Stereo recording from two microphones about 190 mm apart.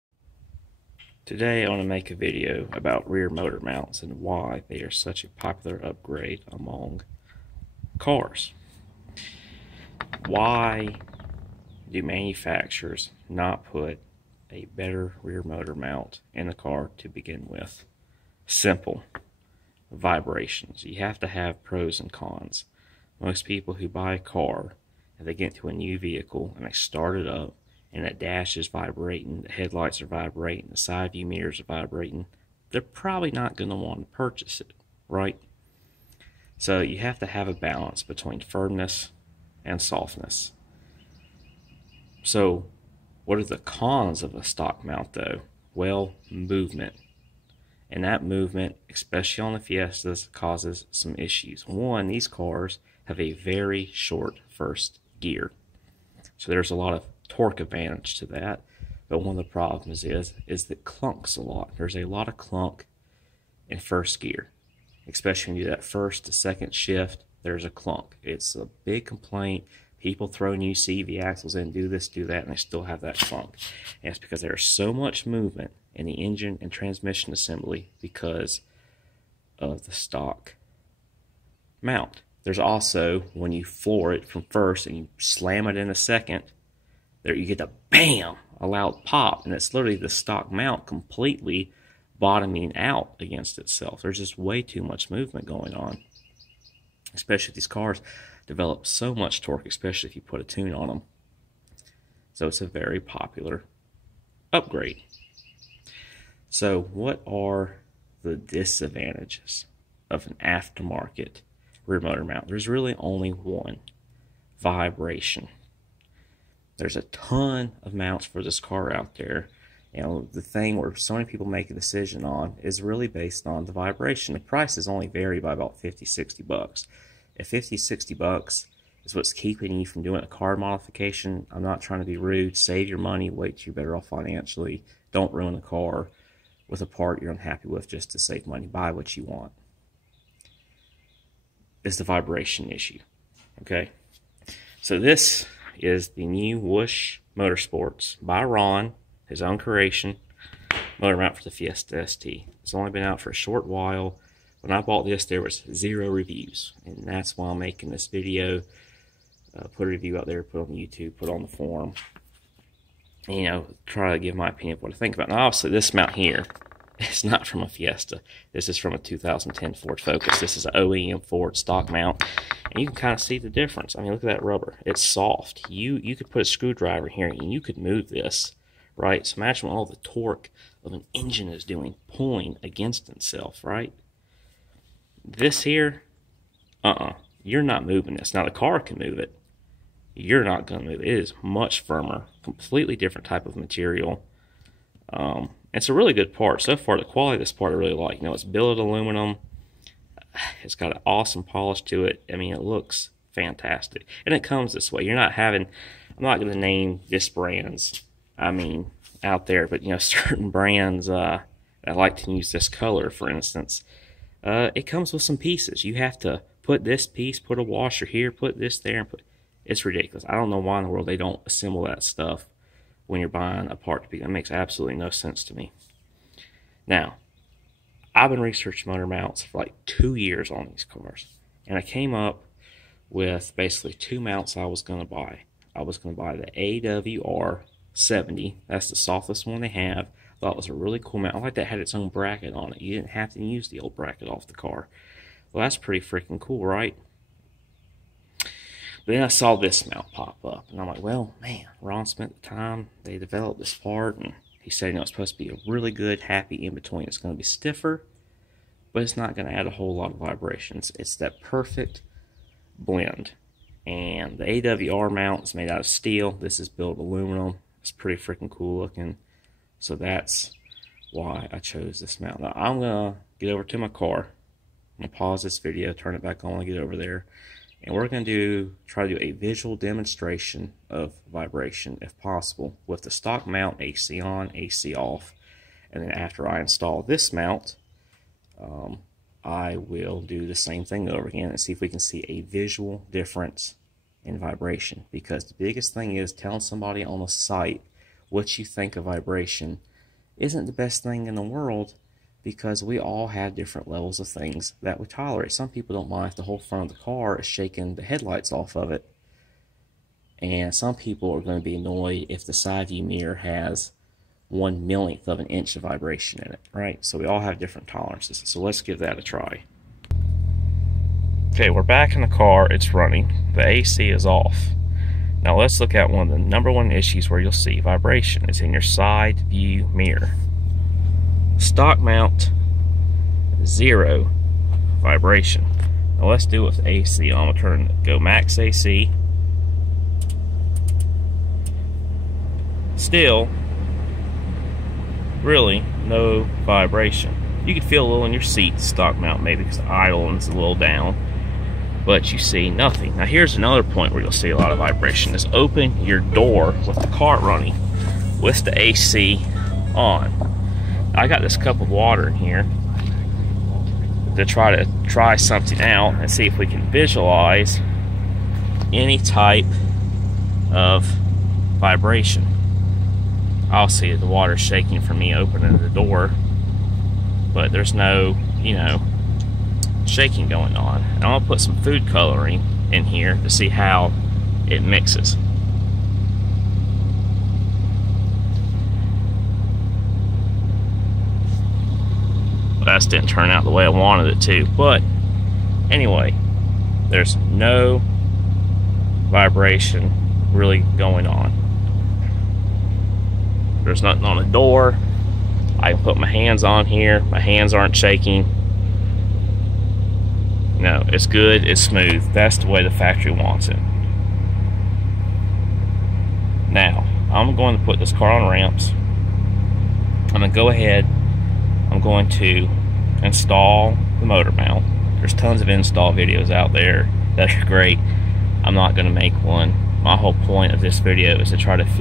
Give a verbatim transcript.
Today I want to make a video about rear motor mounts and why they are such a popular upgrade among cars. Why do manufacturers not put a better rear motor mount in the car to begin with? Simple. Vibrations. You have to have pros and cons. Most people who buy a car, if they get into a new vehicle and they start it up and that dash is vibrating, the headlights are vibrating, the side view mirrors are vibrating, they're probably not going to want to purchase it, right? So you have to have a balance between firmness and softness. So what are the cons of a stock mount though? Well, movement. And that movement, especially on the Fiestas, causes some issues. One, these cars have a very short first gear. So there's a lot of torque advantage to that. But one of the problems is, is that it clunks a lot. There's a lot of clunk in first gear. Especially when you do that first to second shift, there's a clunk. It's a big complaint. People throw new C V axles in, do this, do that, and they still have that clunk. And it's because there's so much movement in the engine and transmission assembly because of the stock mount. There's also, when you floor it from first and you slam it in a second, there you get the bam, a loud pop, and it's literally the stock mount completely bottoming out against itself. There's just way too much movement going on. Especially if these cars develop so much torque, especially if you put a tune on them. So it's a very popular upgrade. So what are the disadvantages of an aftermarket rear motor mount? There's really only one: vibration. There's a ton of mounts for this car out there. You know, the thing where so many people make a decision on is really based on the vibration. The prices only vary by about fifty, sixty bucks. If fifty, sixty bucks is what's keeping you from doing a car modification, I'm not trying to be rude. Save your money, wait till you're better off financially. Don't ruin the car with a part you're unhappy with just to save money. Buy what you want. It's the vibration issue. Okay? So this is the new Whoosh Motorsports by Ron, his own creation, motor mount for the Fiesta S T. It's only been out for a short while. When I bought this, there was zero reviews, and that's why I'm making this video. Uh, put a review out there, put it on YouTube, put it on the forum. You know, try to give my opinion of what I think about it. Now, obviously, this mount here is not from a Fiesta. This is from a two thousand ten Ford Focus. This is an O E M Ford stock mount, and you can kind of see the difference. I mean, look at that rubber. It's soft. You you could put a screwdriver here, and you could move this, right? So imagine all the torque of an engine is doing, pulling against itself, right? This here, uh-uh, you're not moving this. Now, the car can move it. You're not going to move it. It is much firmer, completely different type of material. Um, it's a really good part. So far, the quality of this part I really like. You know, it's billet aluminum. It's got an awesome polish to it. I mean, it looks fantastic. And it comes this way. You're not having, I'm not going to name this brands, I mean, out there, but, you know, certain brands uh, that like to use this color, for instance, Uh, it comes with some pieces. You have to put this piece, put a washer here, put this there, and put. It's ridiculous. I don't know why in the world they don't assemble that stuff when you're buying a part to be. That makes absolutely no sense to me. Now, I've been researching motor mounts for like two years on these cars. And I came up with basically two mounts I was going to buy. I was going to buy the A W R seventy. That's the softest one they have. I thought it was a really cool mount. I like that it had its own bracket on it. You didn't have to use the old bracket off the car. Well, that's pretty freaking cool, right? But then I saw this mount pop up. And I'm like, well, man, Ron spent the time. They developed this part. And he said, you know, it's supposed to be a really good, happy in-between. It's going to be stiffer, but it's not going to add a whole lot of vibrations. It's that perfect blend. And the A W R mount is made out of steel. This is built aluminum. It's pretty freaking cool looking. So that's why I chose this mount. Now I'm going to get over to my car. I'm going to pause this video, turn it back on and get over there. And we're going to do try to do a visual demonstration of vibration, if possible, with the stock mount A C on, A C off. And then after I install this mount, um, I will do the same thing over again and see if we can see a visual difference in vibration. Because the biggest thing is telling somebody on the site what you think of vibration isn't the best thing in the world, because we all have different levels of things that we tolerate. Some people don't mind if the whole front of the car is shaking the headlights off of it. And some people are going to be annoyed if the side view mirror has one millionth of an inch of vibration in it, right? So we all have different tolerances. So let's give that a try. Okay, we're back in the car. It's running. The A C is off. Now let's look at one of the number one issues where you'll see vibration. It's in your side view mirror. Stock mount, zero vibration. Now let's do it with A C. I'm gonna turn go max A C. Still, really no vibration. You can feel a little in your seat, stock mount maybe because the idling's a little down, but you see nothing. Now here's another point where you'll see a lot of vibration. Is open your door with the car running with the A C on. I got this cup of water in here to try to try something out and see if we can visualize any type of vibration. I'll see the water shaking from me opening the door, but there's no, you know, shaking going on. And I'm gonna put some food coloring in here to see how it mixes. That didn't turn out the way I wanted it to, but anyway, there's no vibration really going on. There's nothing on the door. I can put my hands on here. My hands aren't shaking. No, it's good, it's smooth. That's the way the factory wants it. Now, I'm going to put this car on ramps. I'm going to go ahead, I'm going to install the motor mount. There's tons of install videos out there that are great. I'm not going to make one. My whole point of this video is to try to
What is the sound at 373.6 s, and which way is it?
Speech, 5° right (ahead or behind).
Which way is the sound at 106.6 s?
10° right (ahead or behind).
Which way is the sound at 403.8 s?
Centre (ahead or behind).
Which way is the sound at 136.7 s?
15° right (ahead or behind).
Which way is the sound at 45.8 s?
5° right (ahead or behind).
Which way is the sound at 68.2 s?
15° right (ahead or behind).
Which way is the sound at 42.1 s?
5° right (ahead or behind).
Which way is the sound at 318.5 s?
10° right (ahead or behind).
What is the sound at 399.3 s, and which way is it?
Speech, centre (ahead or behind).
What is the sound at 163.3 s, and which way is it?
Speech, 5° right (ahead or behind).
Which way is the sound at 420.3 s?
10° right (ahead or behind).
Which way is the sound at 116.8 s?
20° right (ahead or behind).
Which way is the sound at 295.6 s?
20° right (ahead or behind).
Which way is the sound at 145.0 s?
15° right (ahead or behind).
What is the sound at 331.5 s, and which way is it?
Speech, 5° left (ahead or behind).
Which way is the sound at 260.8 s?
15° right (ahead or behind).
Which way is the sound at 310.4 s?
20° right (ahead or behind).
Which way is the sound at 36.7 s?
10° right (ahead or behind).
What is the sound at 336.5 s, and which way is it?
Speech, 15° right (ahead or behind).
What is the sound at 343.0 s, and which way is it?
Speech, 10° right (ahead or behind).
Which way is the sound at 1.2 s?
5° right (ahead or behind).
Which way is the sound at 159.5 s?
10° right (ahead or behind).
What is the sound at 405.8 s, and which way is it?
Speech, centre (ahead or behind).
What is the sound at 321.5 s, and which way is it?
Speech, centre (ahead or behind).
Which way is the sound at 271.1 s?
Centre (ahead or behind).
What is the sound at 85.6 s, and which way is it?
Speech, 5° right (ahead or behind).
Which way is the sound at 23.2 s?
5° right (ahead or behind).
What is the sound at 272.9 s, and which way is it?
Speech, 5° right (ahead or behind).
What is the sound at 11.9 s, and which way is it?
Speech, 5° right (ahead or behind).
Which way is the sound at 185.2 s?
Centre (ahead or behind).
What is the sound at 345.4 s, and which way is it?
Speech, 10° right (ahead or behind).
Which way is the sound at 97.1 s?
15° right (ahead or behind).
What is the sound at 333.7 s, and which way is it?
Speech, centre (ahead or behind).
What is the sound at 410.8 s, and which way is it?
Speech, 5° left (ahead or behind).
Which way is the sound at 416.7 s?
5° right (ahead or behind).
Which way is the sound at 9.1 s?
5° right (ahead or behind).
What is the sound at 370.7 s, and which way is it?
Speech, centre (ahead or behind).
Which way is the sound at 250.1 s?
10° right (ahead or behind).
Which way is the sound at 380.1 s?
Centre (ahead or behind).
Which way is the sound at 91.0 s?
5° right (ahead or behind).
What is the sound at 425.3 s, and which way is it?
Speech, 15° right (ahead or behind).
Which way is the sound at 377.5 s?
5° right (ahead or behind).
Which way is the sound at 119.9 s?
15° right (ahead or behind).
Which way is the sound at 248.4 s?
10° right (ahead or behind).